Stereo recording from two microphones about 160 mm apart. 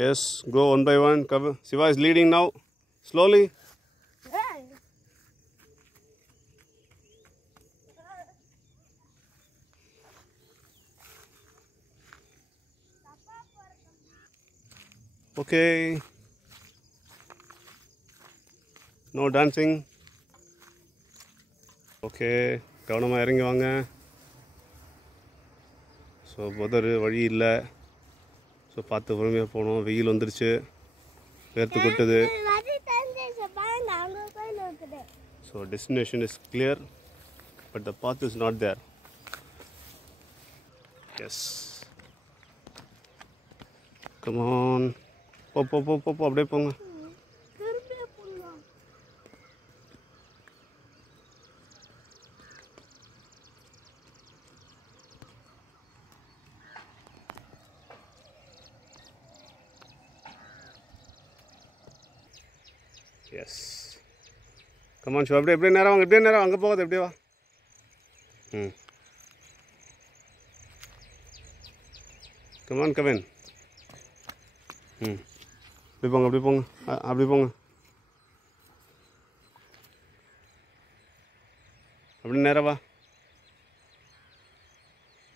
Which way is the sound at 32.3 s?
90° right.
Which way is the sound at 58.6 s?
60° right (ahead or behind).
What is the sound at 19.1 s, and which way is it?
Speech, 5° left (ahead or behind).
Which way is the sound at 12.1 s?
Centre (ahead or behind).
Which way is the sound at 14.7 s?
15° right (ahead or behind).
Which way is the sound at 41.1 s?
Centre (ahead or behind).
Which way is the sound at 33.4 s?
40° right (ahead or behind).